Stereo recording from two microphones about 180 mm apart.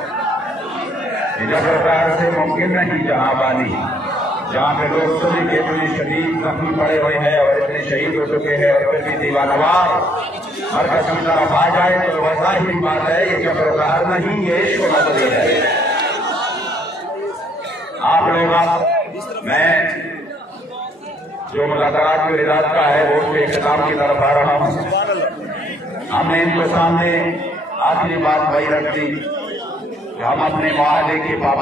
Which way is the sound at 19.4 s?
10° left (ahead or behind).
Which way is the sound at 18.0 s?
10° left (ahead or behind).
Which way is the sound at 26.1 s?
10° left (ahead or behind).